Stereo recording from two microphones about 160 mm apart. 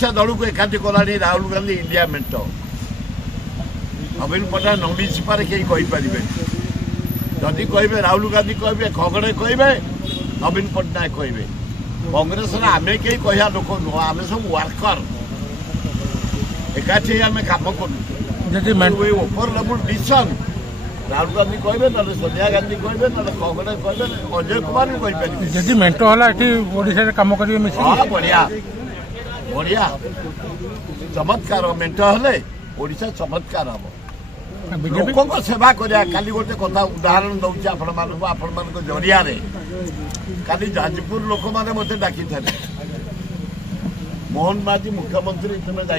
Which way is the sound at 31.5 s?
20° right (ahead or behind).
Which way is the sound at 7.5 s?
20° right (ahead or behind).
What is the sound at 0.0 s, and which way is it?
A man's voice, 20° right (ahead or behind).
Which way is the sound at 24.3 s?
20° right (ahead or behind).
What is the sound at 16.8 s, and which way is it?
A man's voice, 20° right (ahead or behind).